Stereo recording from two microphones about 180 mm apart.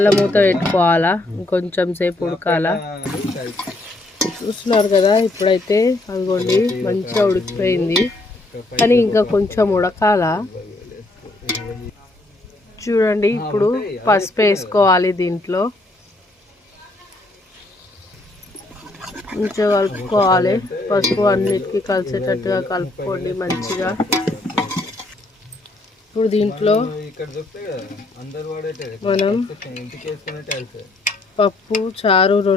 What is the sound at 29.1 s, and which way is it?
Speech, 30° left (ahead or behind).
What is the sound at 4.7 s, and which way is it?
Speech, 30° left (ahead or behind).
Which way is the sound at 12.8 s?
15° left (ahead or behind).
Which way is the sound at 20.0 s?
20° left (ahead or behind).